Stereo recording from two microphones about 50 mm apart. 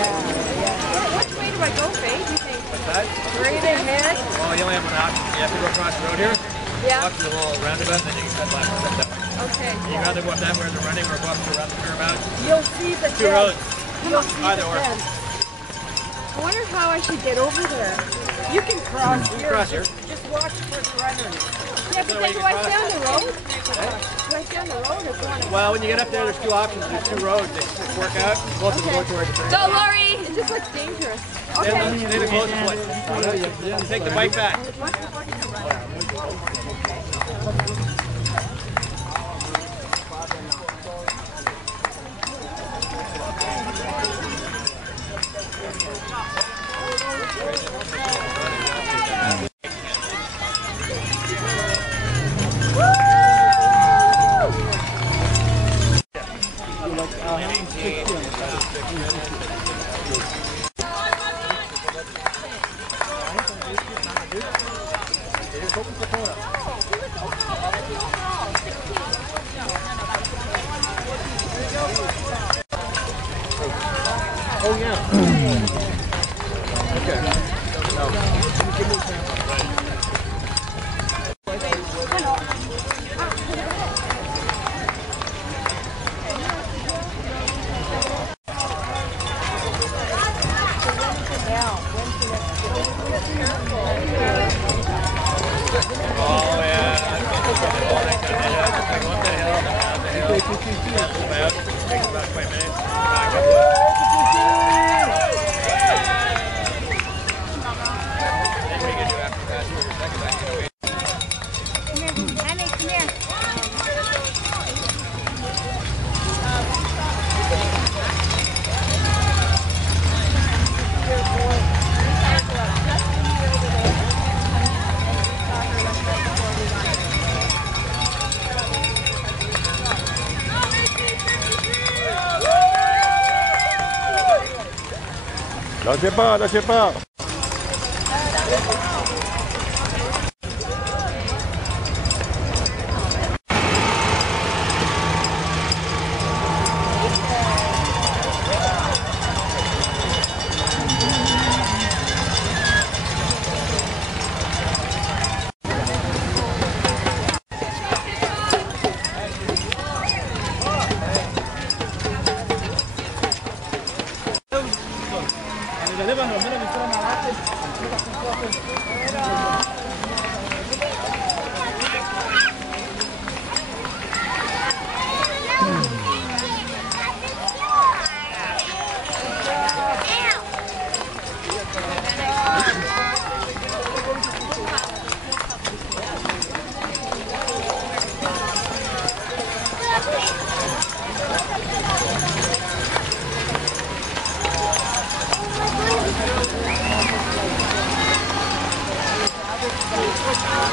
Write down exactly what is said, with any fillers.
Which way do I go, Faith? You think? What's that? Straight ahead? Oh, you only have one option. You have to go across the road here. Yeah. Walk to the little roundabout, and then you can cut left and cut that way. Okay. You yeah. rather go up that way as they're running, or go up to around the turnabout? You'll see the two roads. You'll see Either the or. I wonder how I should get over there. You can cross you here. Cross here. Just watch for the runners. Yeah, but then do I stay on the road? Do I stay on the road or go on the road? Well, when you get up there, there's two options. There's two roads. They just work out. Both of them go towards the train. Go, Lori! It just looks dangerous. Okay. Stay the closest one. Take the bike back. Oh yeah. Okay. No. Give me a sample. Oh yeah. What the hell? What the hell? Takes about twenty minutes. Lâchez pas, lâchez pas.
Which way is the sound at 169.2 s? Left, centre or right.
Right.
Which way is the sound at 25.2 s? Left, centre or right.
Right.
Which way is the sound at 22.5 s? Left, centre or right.
Right.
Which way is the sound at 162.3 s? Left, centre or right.
Right.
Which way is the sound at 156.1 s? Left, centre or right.
Right.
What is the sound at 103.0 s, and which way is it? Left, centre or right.
Run, left.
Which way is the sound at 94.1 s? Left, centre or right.
Left.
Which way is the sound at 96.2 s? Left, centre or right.
Right.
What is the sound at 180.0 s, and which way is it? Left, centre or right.
Run, right.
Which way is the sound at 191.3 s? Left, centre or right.
Left.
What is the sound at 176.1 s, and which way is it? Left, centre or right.
Music, right.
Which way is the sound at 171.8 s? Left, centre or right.
Right.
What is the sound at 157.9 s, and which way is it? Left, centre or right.
Clip-clop, right.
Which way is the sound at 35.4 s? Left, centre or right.
Left.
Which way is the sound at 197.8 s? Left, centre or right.
Left.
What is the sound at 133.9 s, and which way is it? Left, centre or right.
Run, left.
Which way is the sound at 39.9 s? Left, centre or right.
Left.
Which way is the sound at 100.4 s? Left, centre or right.
Left.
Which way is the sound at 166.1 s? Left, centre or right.
Right.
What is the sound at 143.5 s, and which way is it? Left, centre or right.
Vehicle, centre.